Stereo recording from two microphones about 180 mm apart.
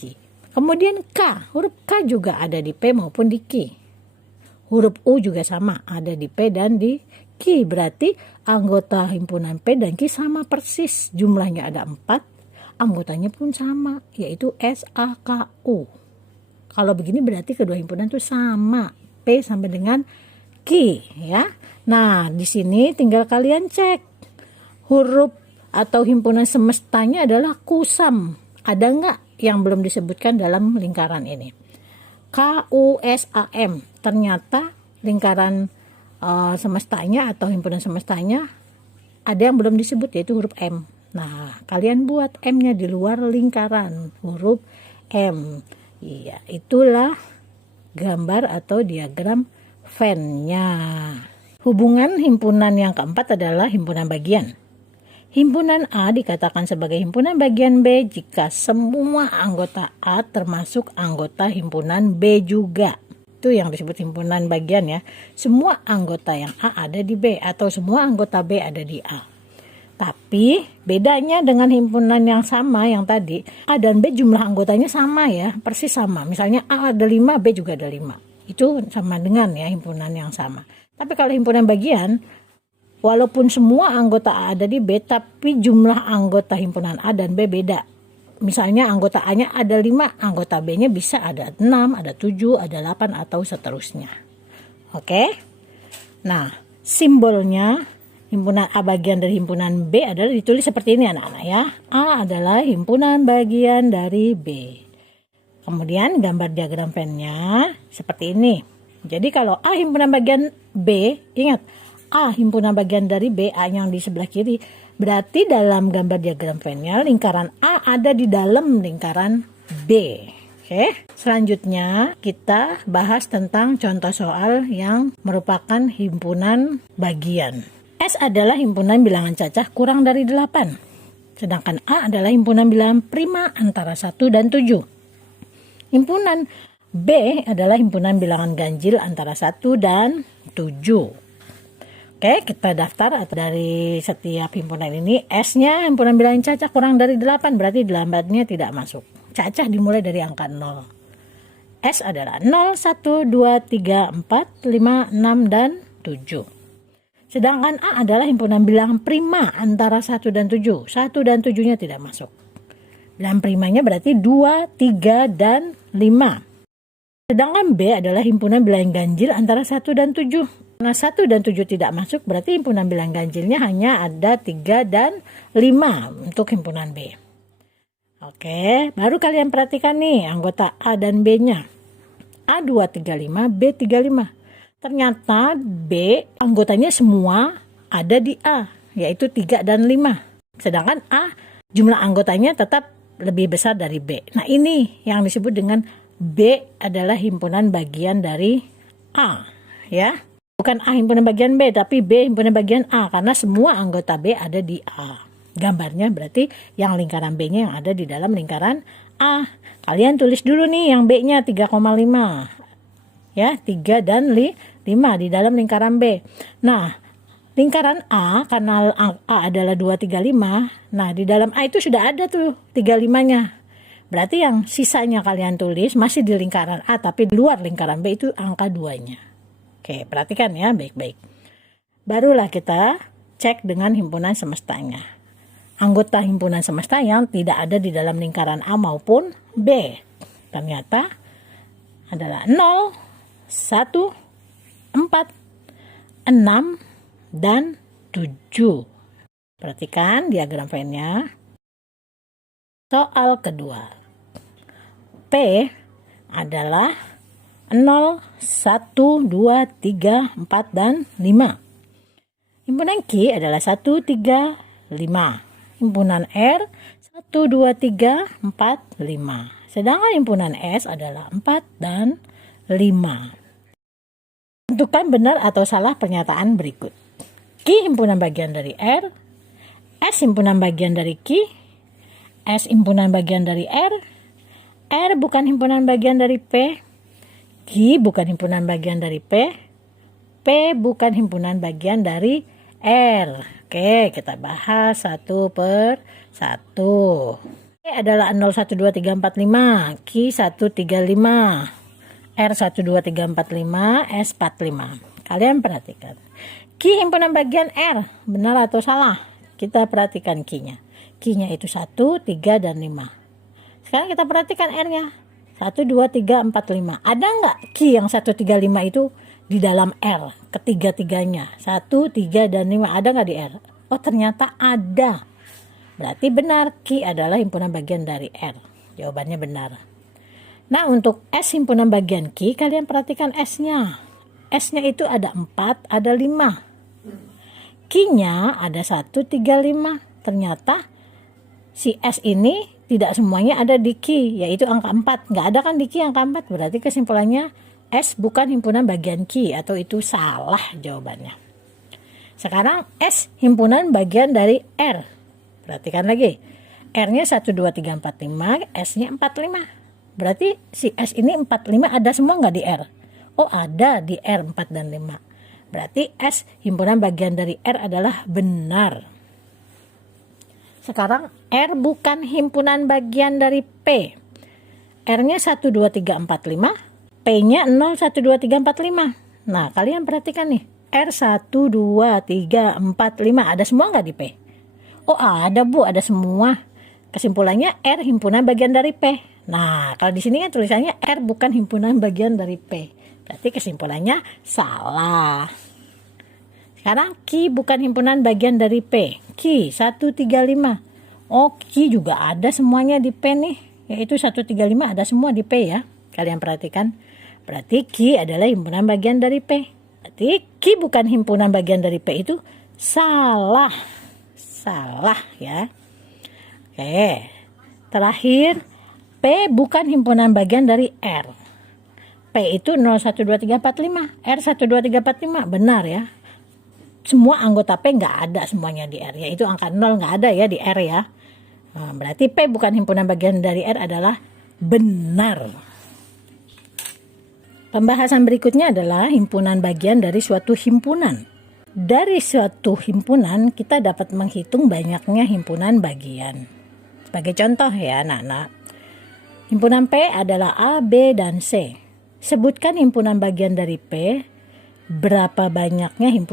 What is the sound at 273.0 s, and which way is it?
A woman's voice, 35° left (ahead or behind).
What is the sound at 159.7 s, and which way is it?
Speech, 50° left (ahead or behind).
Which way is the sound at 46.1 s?
45° left (ahead or behind).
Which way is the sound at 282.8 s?
30° left (ahead or behind).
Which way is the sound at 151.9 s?
45° left (ahead or behind).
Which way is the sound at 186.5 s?
50° left (ahead or behind).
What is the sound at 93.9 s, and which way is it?
A woman's voice, 50° left (ahead or behind).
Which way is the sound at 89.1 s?
35° left (ahead or behind).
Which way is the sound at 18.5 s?
60° left (ahead or behind).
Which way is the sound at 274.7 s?
35° left (ahead or behind).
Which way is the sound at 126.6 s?
65° left (ahead or behind).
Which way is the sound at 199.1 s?
30° left (ahead or behind).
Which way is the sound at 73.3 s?
35° left (ahead or behind).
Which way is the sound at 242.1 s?
35° left (ahead or behind).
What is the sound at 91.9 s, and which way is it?
A woman's voice, 70° left (ahead or behind).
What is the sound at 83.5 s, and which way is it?
A woman's voice, 50° left (ahead or behind).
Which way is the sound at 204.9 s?
30° left (ahead or behind).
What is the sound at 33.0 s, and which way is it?
A woman's voice, 45° left (ahead or behind).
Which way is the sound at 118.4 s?
45° left (ahead or behind).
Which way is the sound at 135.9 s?
45° left (ahead or behind).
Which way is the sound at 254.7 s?
45° left (ahead or behind).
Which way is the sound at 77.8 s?
40° left (ahead or behind).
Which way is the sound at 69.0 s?
50° left (ahead or behind).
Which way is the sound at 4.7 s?
65° left (ahead or behind).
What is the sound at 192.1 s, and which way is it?
Speech, 55° left (ahead or behind).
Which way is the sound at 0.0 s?
50° left (ahead or behind).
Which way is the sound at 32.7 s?
20° left (ahead or behind).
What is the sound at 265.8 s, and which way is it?
A woman's voice, 50° left (ahead or behind).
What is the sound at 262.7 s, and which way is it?
Speech, 40° left (ahead or behind).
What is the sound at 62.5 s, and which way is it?
Speech, 40° left (ahead or behind).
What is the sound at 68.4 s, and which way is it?
A woman's voice, 60° left (ahead or behind).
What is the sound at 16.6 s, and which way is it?
A woman's voice, 55° left (ahead or behind).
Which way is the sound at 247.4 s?
35° left (ahead or behind).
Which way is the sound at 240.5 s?
40° left (ahead or behind).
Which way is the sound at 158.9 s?
50° left (ahead or behind).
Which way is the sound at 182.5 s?
45° left (ahead or behind).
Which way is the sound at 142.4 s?
45° left (ahead or behind).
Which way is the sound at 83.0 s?
35° left (ahead or behind).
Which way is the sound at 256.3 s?
35° left (ahead or behind).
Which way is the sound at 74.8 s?
50° left (ahead or behind).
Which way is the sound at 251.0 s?
40° left (ahead or behind).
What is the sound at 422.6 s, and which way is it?
A woman's voice, 40° left (ahead or behind).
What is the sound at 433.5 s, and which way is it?
A woman's voice, 40° left (ahead or behind).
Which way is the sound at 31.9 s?
45° left (ahead or behind).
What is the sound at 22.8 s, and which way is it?
A woman's voice, 45° left (ahead or behind).